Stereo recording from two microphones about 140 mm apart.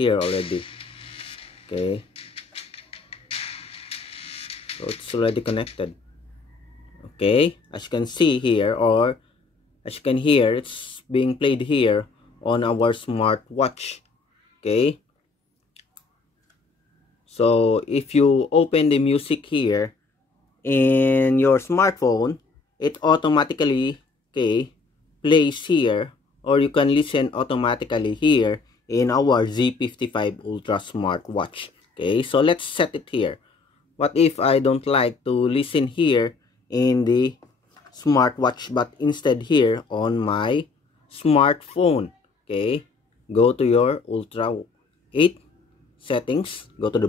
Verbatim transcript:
here already. Okay, so it's already connected. Okay, as you can see here, or as you can hear, it's being played here on our smartwatch. Okay, so if you open the music here in your smartphone, it automatically, okay, plays here, or you can listen automatically here in our Z fifty-five Ultra smartwatch. Okay, so let's set it here. What if I don't like to listen here in the smartwatch, but instead here on my smartphone? Okay, go to your Ultra eight settings, go to the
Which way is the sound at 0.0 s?
40° left (ahead or behind).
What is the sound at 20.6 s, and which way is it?
Speech, 15° left (ahead or behind).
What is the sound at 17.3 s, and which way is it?
Speech, 50° left (ahead or behind).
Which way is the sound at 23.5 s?
35° left (ahead or behind).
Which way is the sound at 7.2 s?
40° left (ahead or behind).